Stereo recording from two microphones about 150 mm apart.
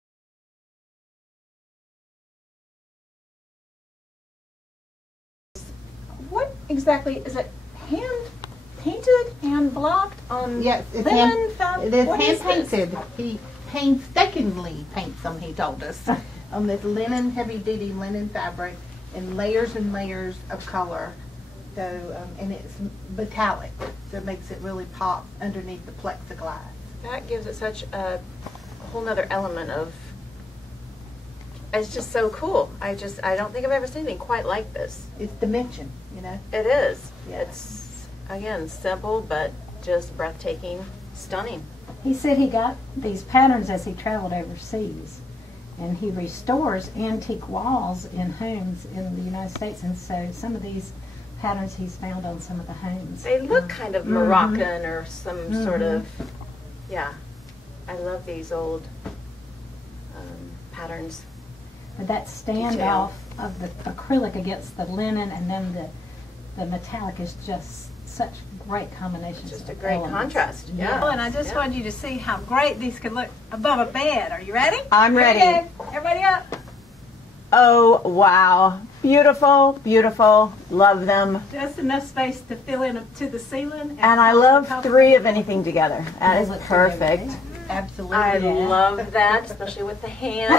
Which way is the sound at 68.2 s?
20° left (ahead or behind).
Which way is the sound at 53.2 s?
5° left (ahead or behind).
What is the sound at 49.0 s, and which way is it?
A woman's voice, 20° left (ahead or behind).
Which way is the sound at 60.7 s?
5° left (ahead or behind).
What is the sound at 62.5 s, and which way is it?
A woman's voice, 20° left (ahead or behind).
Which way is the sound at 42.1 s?
20° left (ahead or behind).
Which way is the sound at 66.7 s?
20° left (ahead or behind).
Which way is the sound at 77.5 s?
20° left (ahead or behind).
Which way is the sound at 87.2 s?
Centre (ahead or behind).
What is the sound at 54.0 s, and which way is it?
Speech, 15° left (ahead or behind).